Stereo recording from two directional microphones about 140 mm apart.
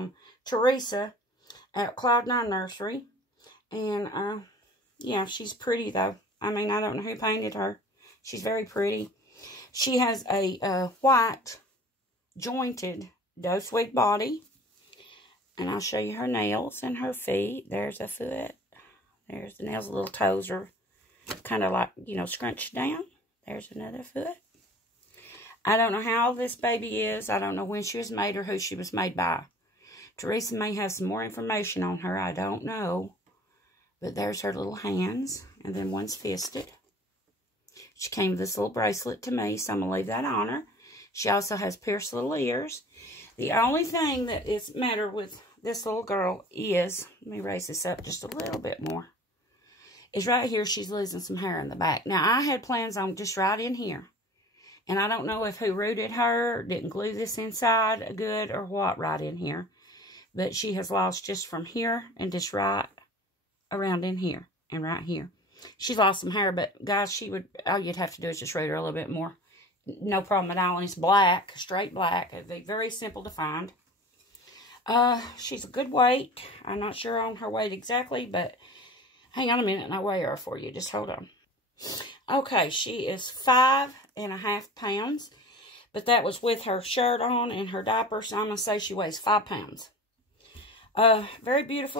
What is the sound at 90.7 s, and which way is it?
Speech, 40° left (ahead or behind).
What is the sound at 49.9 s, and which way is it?
Speech, 25° left (ahead or behind).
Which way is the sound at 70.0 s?
20° left (ahead or behind).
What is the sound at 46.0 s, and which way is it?
Speech, 20° left (ahead or behind).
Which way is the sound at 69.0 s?
15° left (ahead or behind).